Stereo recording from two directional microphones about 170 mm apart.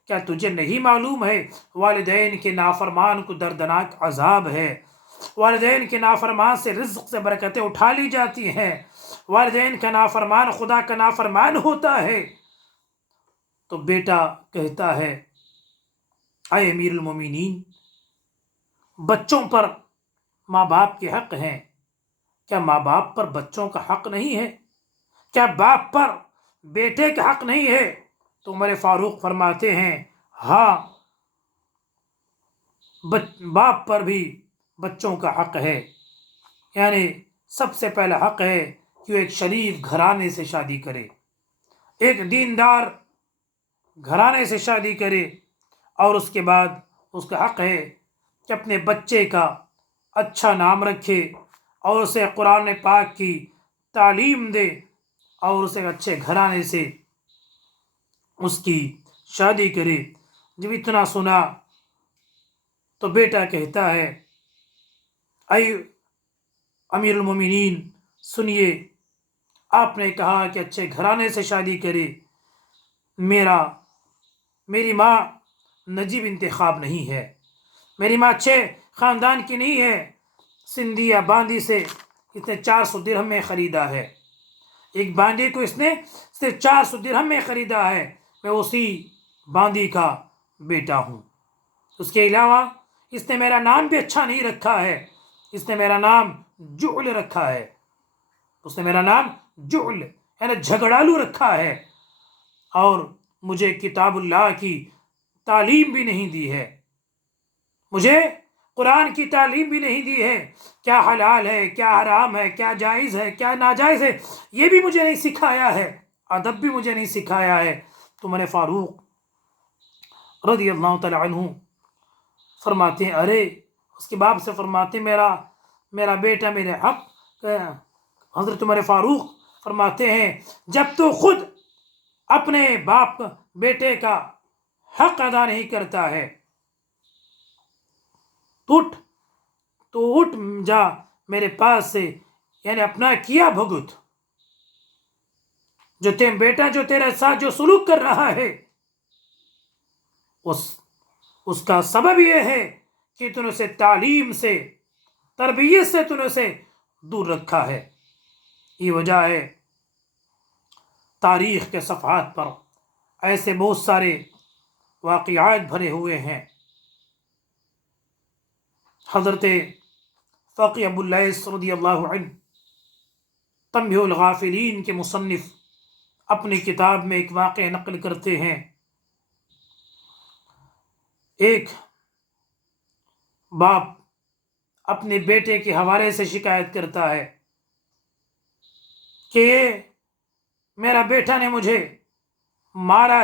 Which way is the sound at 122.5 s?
20° right (ahead or behind).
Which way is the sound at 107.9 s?
20° right (ahead or behind).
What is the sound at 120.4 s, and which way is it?
Speech, 20° right (ahead or behind).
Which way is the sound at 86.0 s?
20° right (ahead or behind).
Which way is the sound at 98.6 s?
20° right (ahead or behind).